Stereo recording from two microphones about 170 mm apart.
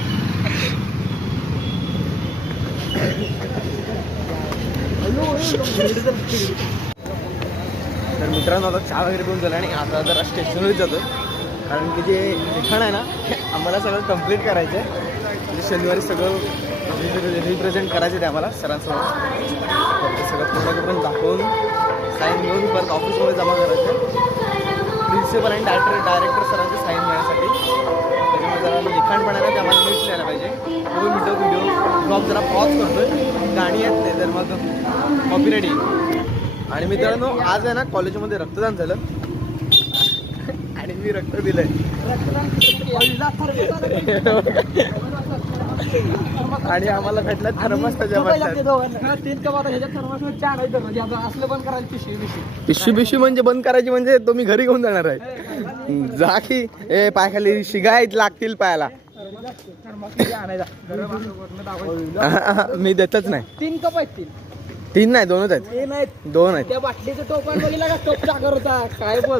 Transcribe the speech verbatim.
तर मित्रांनो आता चहा वगैरे पिऊन झाला आणि आता जरा स्टेशनवरच जातो, कारण की जे लिखाण आहे ना आम्हाला सगळं कंप्लीट करायचं आहे. म्हणजे शनिवारी सगळं रिप्रेझेंट करायचं आहे आम्हाला सरांसमोर. फक्त सगळं पूर्ण दाखवून साईन घेऊन परत ऑफिसमध्ये जमा करायचं आहे प्रिन्सिपल आणि डायरेक्टर डायरेक्टर सरांचे साईन घेण्यासाठी. त्याच्यामुळे जरा लिखाण पण आहे ना ते आम्हाला नीट लिहायला पाहिजे. दोन मिनटं व्हिडिओ ब्लॉग जरा पॉज करतोय, गाणी येत नाही तर मग कॉपीराइट येईल. आणि मित्रांनो आज आहे ना कॉलेजमध्ये रक्तदान झालं आणि मी रक्त दिलंय. आणि आम्हाला भेटला थर्मस. पिशवी पिशवी म्हणजे बंद करायची म्हणजे तुम्ही घरी घेऊन जाणार आहे. जा की ए पायाखाली शिगायत लागतील पायाला. मी देतच नाही. तीन कप आहेत. तीन तीन नाही दोनच आहेत. दोन आहेत. त्या बाटलीचं टोपण बघितलं का? टोप सागर होता काय बोल.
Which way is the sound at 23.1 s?
10° left (ahead or behind).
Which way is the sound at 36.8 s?
Centre (ahead or behind).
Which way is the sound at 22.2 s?
10° left (ahead or behind).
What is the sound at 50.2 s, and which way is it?
Speech, 15° right (ahead or behind).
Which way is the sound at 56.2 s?
30° right (ahead or behind).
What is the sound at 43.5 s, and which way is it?
Speech, 40° left (ahead or behind).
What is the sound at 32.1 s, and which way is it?
Speech, 10° left (ahead or behind).